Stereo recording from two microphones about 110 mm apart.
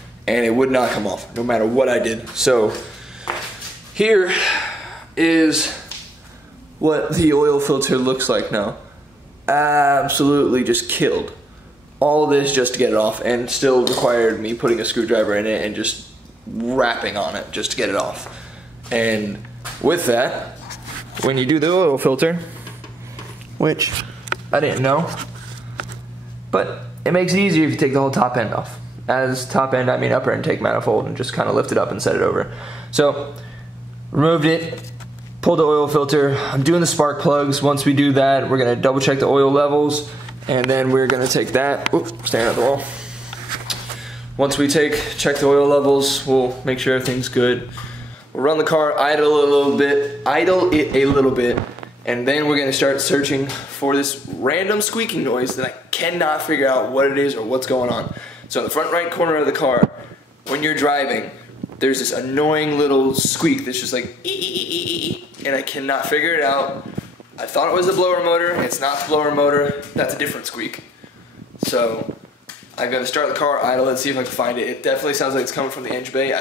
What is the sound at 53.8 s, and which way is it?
Speech, 20° left (ahead or behind).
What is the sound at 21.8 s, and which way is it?
A man's voice, 20° right (ahead or behind).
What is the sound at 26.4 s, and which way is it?
A man's voice, 10° right (ahead or behind).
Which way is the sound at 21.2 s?
40° right (ahead or behind).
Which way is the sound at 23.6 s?
30° right (ahead or behind).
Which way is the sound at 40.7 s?
25° right (ahead or behind).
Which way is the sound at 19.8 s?
15° right (ahead or behind).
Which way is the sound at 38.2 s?
5° right (ahead or behind).